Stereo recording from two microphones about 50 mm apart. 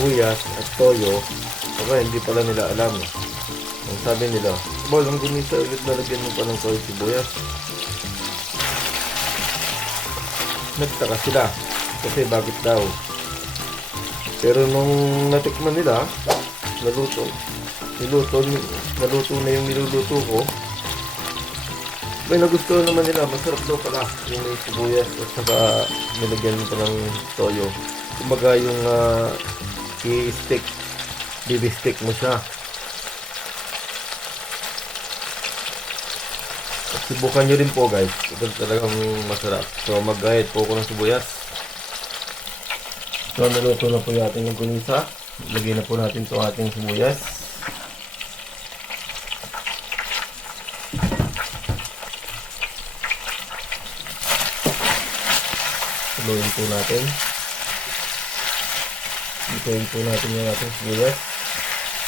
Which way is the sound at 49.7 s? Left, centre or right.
Left.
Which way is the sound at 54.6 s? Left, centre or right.
Centre.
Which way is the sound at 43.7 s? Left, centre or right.
Centre.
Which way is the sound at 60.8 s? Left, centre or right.
Centre.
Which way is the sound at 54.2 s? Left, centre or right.
Centre.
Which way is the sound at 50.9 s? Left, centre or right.
Centre.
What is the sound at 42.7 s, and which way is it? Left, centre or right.
Frying, centre.